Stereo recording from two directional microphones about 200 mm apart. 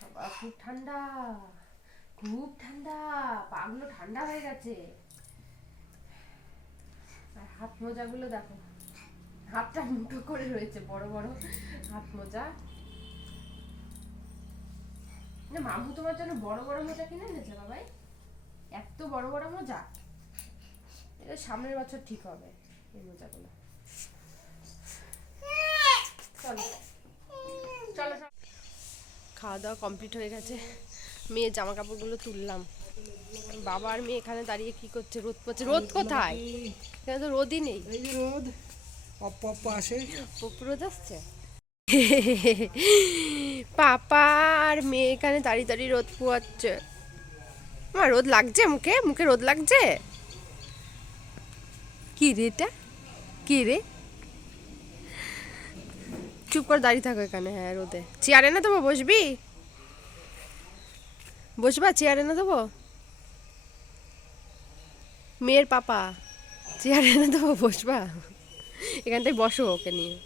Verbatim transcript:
বাবা খুব ঠান্ডা, খুব ঠান্ডা, পাগুলো ঠান্ডা হয়ে গেছে। আর হাত মোজাগুলো দেখো, হাতটা মুঠো করে রয়েছে, বড় বড় হাত মোজা। না মামু তোমার জন্য বড় বড় মোজা কিনে এনেছে বাবাই, এত বড় বড় মোজা। এটা সামনের বছর ঠিক হবে এই মোজাগুলো। চলো চলো, খাওয়া দাওয়া কমপ্লিট হয়ে গেছে। মেয়ের জামা কাপড়গুলো তুললাম। বাবা আর মেয়ে এখানে দাঁড়িয়ে কি করছে? রোদ পড়ছে। রোদ কোথায়? এখানে তো রোদই নেই। এই যে রোদ পপ পপ আসে, পপ রোদ আসছে। পাপা আর মেয়ে এখানে দাঁড়িয়ে দাঁড়িয়ে রোদ পোয়াচ্ছে। আমার রোদ লাগছে মুখে, মুখে রোদ লাগছে। কি রে এটা? কি রে? চুপ করে দাঁড়িয়ে থাকো এখানে। হ্যাঁ রোদে। চেয়ারে না দেবো? বসবি? বসবা? চেয়ারে না দেবো? মেয়ের পাপা চেয়ারে না দেবো, বসবা? এখানটায় বসো ওকে নিয়ে।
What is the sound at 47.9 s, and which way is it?
A woman's voice, centre (ahead or behind).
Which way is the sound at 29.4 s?
10° left (ahead or behind).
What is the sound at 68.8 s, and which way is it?
A woman's voice, 5° right (ahead or behind).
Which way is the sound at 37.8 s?
40° right (ahead or behind).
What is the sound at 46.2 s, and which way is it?
Speech, 10° left (ahead or behind).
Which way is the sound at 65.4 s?
10° left (ahead or behind).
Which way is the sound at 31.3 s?
5° left (ahead or behind).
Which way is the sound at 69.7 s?
5° left (ahead or behind).